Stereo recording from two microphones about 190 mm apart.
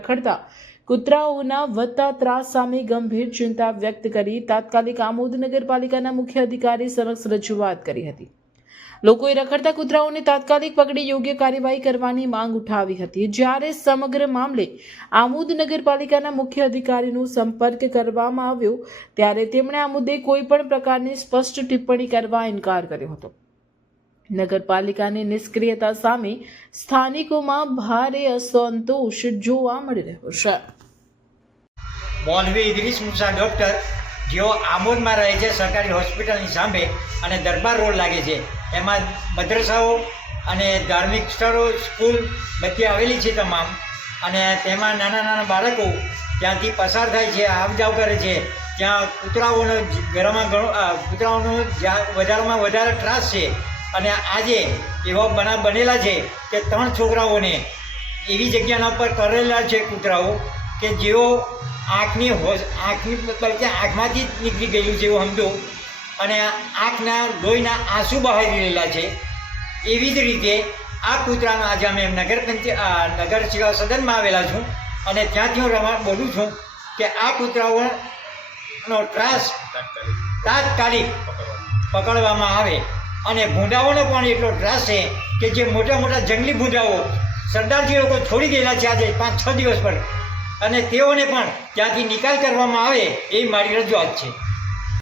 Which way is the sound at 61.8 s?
5° left (ahead or behind).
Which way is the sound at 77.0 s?
5° left (ahead or behind).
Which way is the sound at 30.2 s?
25° right (ahead or behind).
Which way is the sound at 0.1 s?
15° right (ahead or behind).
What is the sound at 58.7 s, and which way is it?
A man's voice, centre (ahead or behind).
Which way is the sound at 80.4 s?
5° left (ahead or behind).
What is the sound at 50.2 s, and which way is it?
A man's voice, centre (ahead or behind).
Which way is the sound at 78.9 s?
5° left (ahead or behind).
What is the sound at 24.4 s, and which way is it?
A woman's voice, 5° right (ahead or behind).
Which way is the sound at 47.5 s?
10° left (ahead or behind).